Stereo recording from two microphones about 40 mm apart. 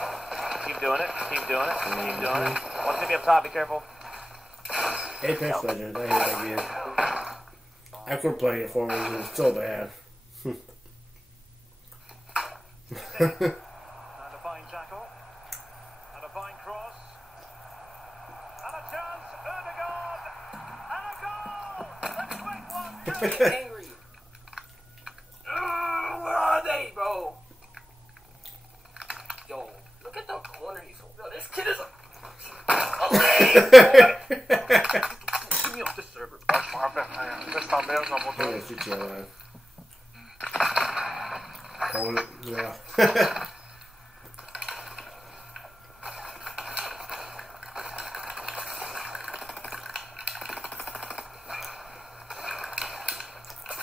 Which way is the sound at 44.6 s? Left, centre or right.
Centre.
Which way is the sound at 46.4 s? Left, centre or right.
Centre.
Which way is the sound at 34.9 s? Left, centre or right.
Centre.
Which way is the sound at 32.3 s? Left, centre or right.
Centre.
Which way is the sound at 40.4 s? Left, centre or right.
Centre.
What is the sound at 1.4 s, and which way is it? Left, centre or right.
Speech, centre.